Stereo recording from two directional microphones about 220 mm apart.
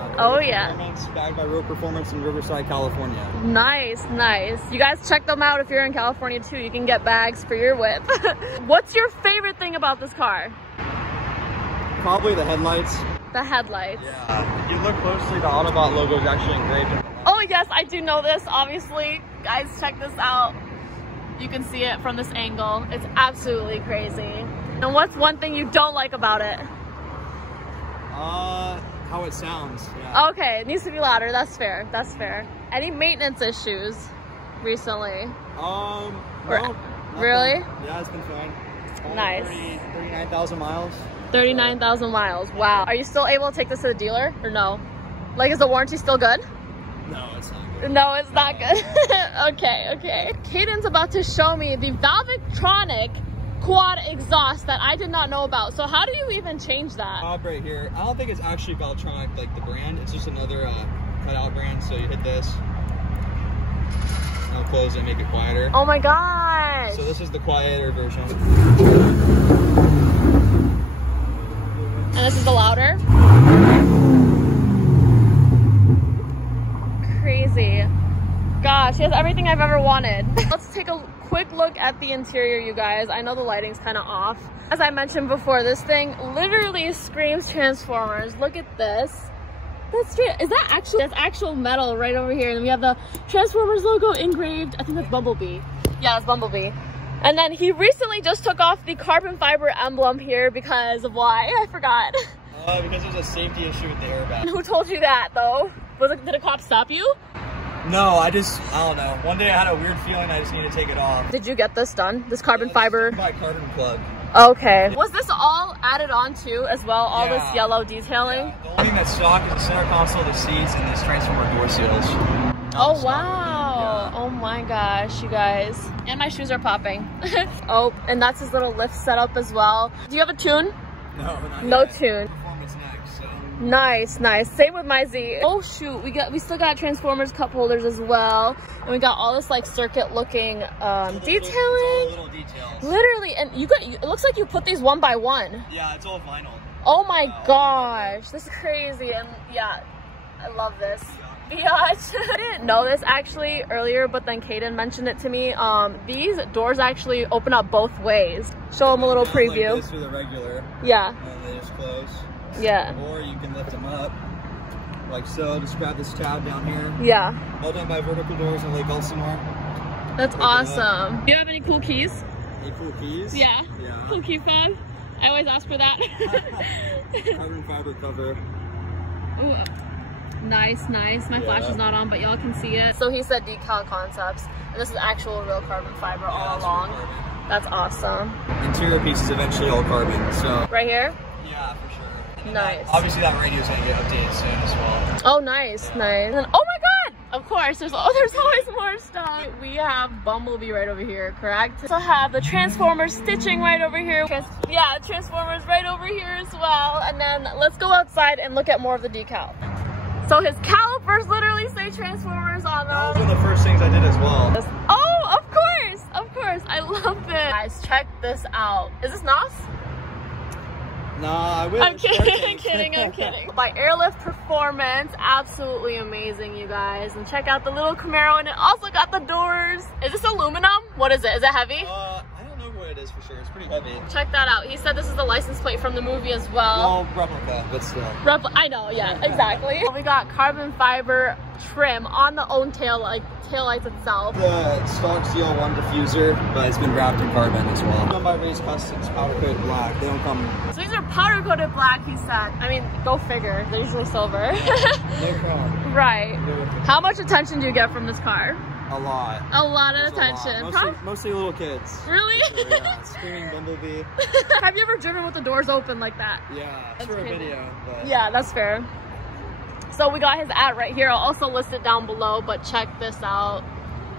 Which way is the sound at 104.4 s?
15° right (ahead or behind).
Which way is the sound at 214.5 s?
10° right (ahead or behind).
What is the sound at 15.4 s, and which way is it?
Speech, 20° right (ahead or behind).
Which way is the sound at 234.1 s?
Centre (ahead or behind).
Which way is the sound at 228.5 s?
5° right (ahead or behind).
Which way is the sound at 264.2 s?
15° right (ahead or behind).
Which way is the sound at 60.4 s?
30° left (ahead or behind).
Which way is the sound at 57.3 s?
25° left (ahead or behind).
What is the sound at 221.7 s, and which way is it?
A woman's voice, 25° right (ahead or behind).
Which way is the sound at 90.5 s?
15° left (ahead or behind).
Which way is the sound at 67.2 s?
30° left (ahead or behind).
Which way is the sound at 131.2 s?
10° right (ahead or behind).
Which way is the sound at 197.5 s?
5° left (ahead or behind).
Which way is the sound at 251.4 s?
5° right (ahead or behind).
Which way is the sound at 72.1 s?
25° right (ahead or behind).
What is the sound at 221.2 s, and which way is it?
Speech, centre (ahead or behind).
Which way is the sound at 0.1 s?
10° right (ahead or behind).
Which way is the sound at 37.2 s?
20° right (ahead or behind).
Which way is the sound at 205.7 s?
5° right (ahead or behind).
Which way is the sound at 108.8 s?
40° right (ahead or behind).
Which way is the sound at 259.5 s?
15° right (ahead or behind).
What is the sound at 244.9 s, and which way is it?
Speech, 45° right (ahead or behind).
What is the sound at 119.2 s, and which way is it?
Speech, 30° right (ahead or behind).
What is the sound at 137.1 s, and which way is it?
Speech, 10° right (ahead or behind).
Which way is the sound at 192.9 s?
35° right (ahead or behind).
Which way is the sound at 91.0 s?
Centre (ahead or behind).